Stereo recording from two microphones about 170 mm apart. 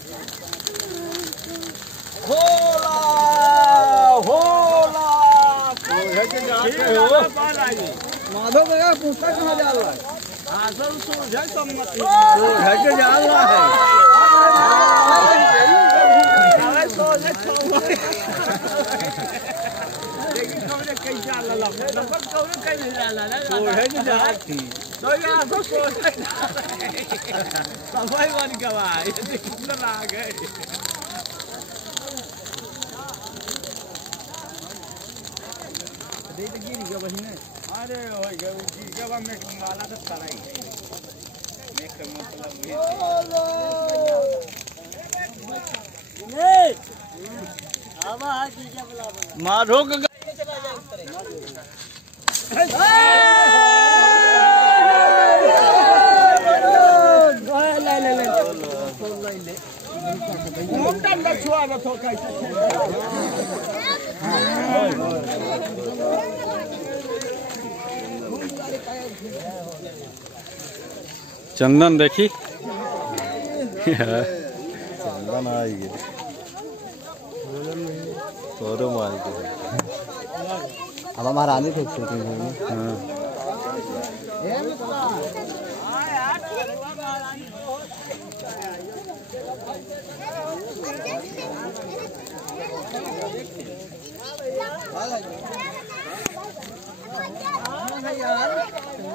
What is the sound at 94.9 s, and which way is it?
Speech, 40° left (ahead or behind).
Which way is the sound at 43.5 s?
55° left (ahead or behind).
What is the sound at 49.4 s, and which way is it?
Speech, 25° right (ahead or behind).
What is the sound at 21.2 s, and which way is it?
Speech, 85° right.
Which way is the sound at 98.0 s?
90° right.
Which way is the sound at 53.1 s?
25° left (ahead or behind).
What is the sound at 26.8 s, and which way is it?
Speech, 70° right (ahead or behind).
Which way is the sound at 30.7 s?
Centre (ahead or behind).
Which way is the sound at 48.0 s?
Centre (ahead or behind).